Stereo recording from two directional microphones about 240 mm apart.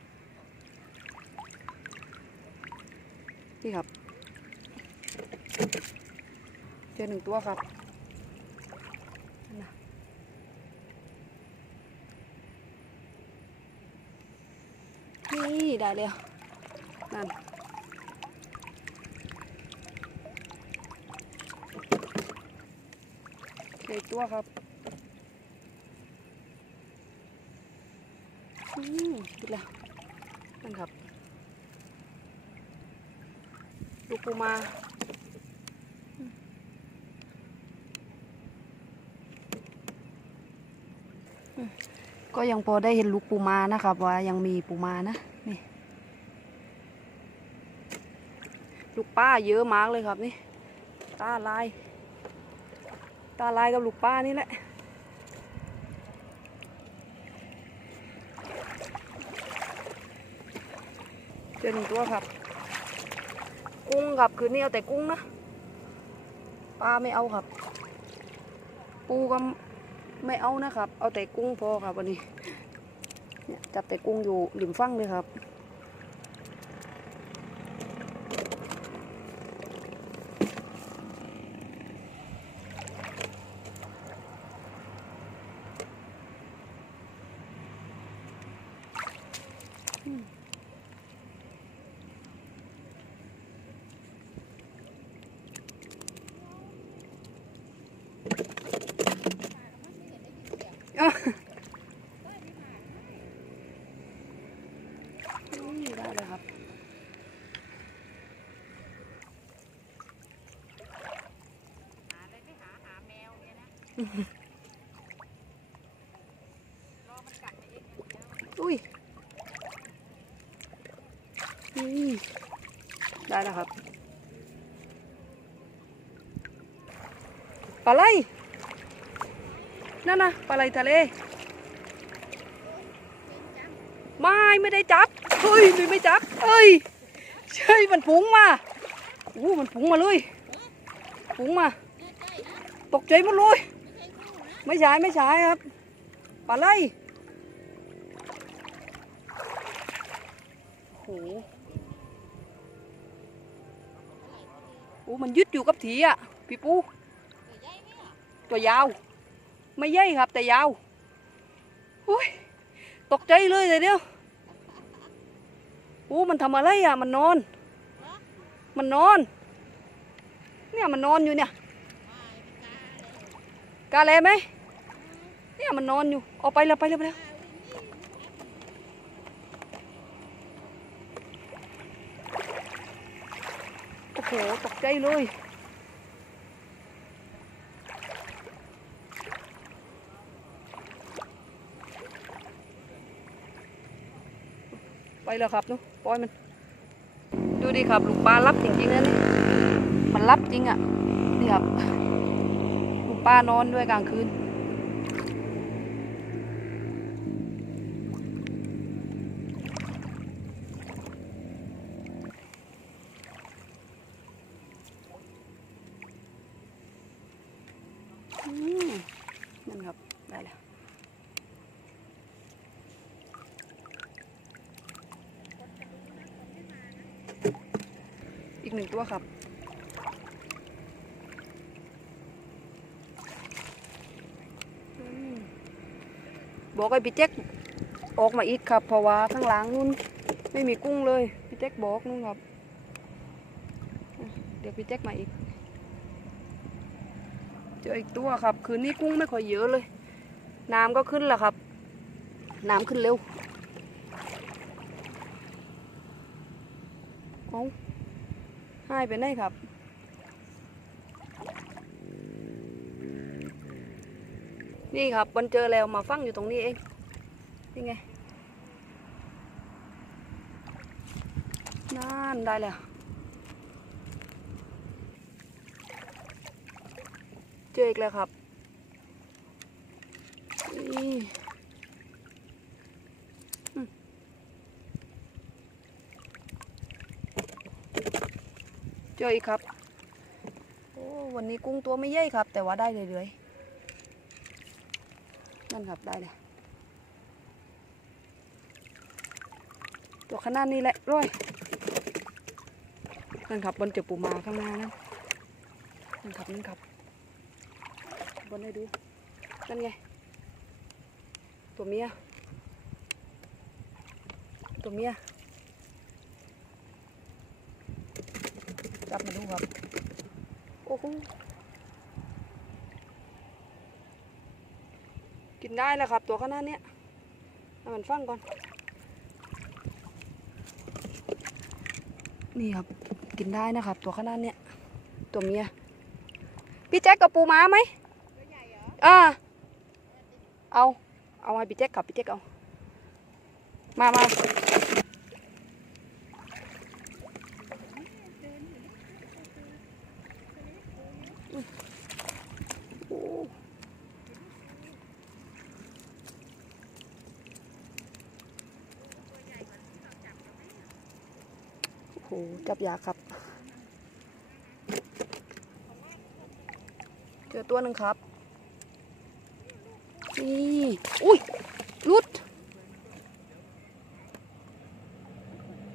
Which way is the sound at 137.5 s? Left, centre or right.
Centre.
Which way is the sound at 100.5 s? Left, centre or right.
Right.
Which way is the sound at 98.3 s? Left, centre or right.
Right.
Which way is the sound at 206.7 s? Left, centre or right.
Left.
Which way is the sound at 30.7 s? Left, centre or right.
Centre.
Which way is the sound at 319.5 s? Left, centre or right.
Right.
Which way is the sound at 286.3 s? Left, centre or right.
Centre.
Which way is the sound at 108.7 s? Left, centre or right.
Right.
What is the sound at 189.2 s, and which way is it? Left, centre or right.
Rowboat, centre.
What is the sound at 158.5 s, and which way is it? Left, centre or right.
Speech, centre.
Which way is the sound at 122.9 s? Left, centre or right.
Centre.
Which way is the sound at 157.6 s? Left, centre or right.
Right.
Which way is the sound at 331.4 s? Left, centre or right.
Centre.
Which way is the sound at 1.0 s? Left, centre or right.
Centre.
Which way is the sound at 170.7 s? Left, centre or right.
Centre.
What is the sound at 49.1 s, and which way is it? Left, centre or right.
Speech, centre.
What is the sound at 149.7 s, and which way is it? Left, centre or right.
Boat, centre.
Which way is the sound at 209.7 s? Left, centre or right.
Centre.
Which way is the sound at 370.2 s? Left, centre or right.
Centre.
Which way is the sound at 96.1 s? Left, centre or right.
Centre.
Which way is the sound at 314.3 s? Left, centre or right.
Centre.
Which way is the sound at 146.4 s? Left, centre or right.
Centre.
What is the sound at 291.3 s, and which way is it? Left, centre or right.
Speech, centre.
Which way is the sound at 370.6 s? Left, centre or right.
Centre.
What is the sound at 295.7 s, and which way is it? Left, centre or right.
Speech, centre.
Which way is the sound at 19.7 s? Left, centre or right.
Centre.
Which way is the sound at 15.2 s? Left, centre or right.
Centre.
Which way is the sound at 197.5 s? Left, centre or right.
Centre.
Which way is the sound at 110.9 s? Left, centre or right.
Centre.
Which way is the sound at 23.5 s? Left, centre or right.
Centre.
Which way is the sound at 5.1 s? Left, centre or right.
Right.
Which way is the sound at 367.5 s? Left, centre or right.
Centre.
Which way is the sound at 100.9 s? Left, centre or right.
Centre.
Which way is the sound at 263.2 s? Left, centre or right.
Left.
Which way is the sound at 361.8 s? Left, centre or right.
Centre.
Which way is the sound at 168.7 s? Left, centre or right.
Centre.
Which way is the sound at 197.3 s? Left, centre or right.
Centre.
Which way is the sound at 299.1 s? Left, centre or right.
Centre.